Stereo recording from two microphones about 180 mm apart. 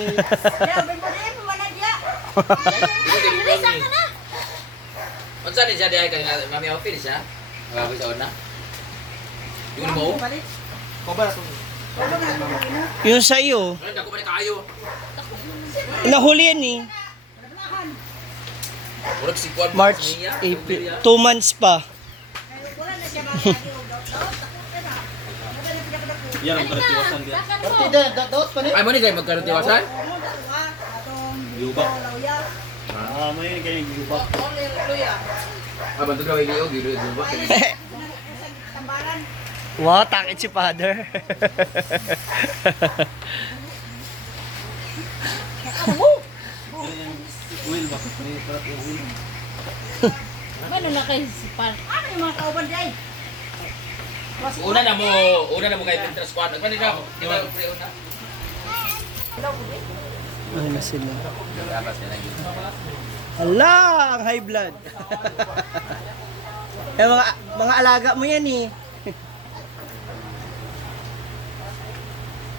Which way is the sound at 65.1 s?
65° right (ahead or behind).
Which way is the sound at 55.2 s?
35° left (ahead or behind).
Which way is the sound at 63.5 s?
45° right (ahead or behind).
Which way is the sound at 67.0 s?
65° right (ahead or behind).